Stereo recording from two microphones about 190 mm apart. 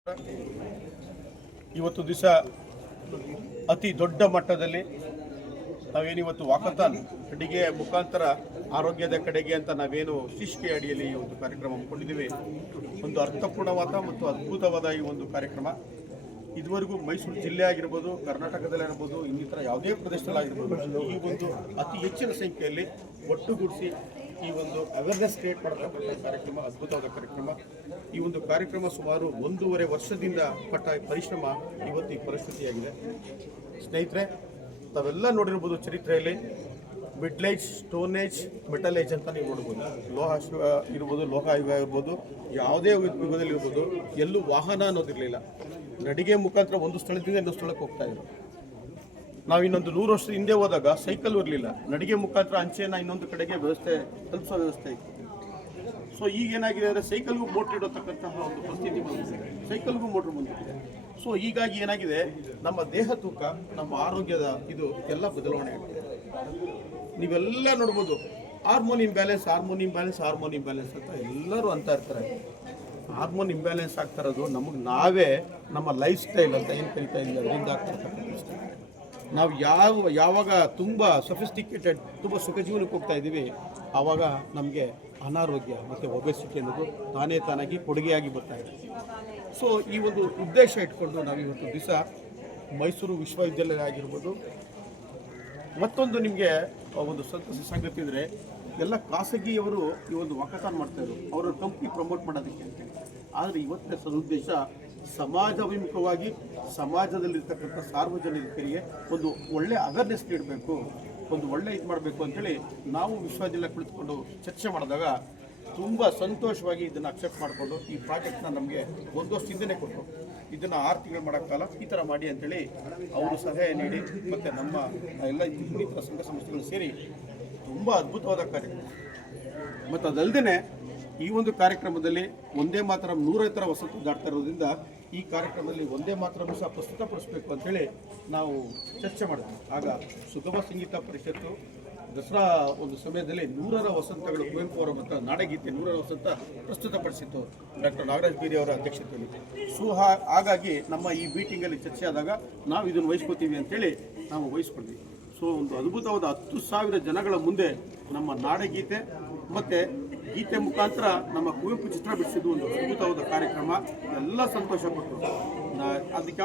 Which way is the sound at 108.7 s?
15° right (ahead or behind).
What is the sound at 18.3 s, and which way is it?
Speech, 15° right (ahead or behind).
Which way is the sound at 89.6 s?
65° right (ahead or behind).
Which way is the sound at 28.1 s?
70° right (ahead or behind).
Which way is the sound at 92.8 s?
40° right (ahead or behind).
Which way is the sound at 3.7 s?
Centre (ahead or behind).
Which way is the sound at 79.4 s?
65° right (ahead or behind).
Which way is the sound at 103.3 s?
15° right (ahead or behind).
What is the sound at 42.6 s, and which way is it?
A man's voice, 65° left (ahead or behind).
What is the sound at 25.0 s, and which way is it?
Speech, 40° right (ahead or behind).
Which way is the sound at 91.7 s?
60° right (ahead or behind).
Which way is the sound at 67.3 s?
70° left (ahead or behind).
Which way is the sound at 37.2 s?
10° left (ahead or behind).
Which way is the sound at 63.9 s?
35° left (ahead or behind).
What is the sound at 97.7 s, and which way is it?
Speech, 10° right (ahead or behind).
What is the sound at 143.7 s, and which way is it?
A man's voice, 75° right (ahead or behind).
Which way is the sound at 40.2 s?
20° left (ahead or behind).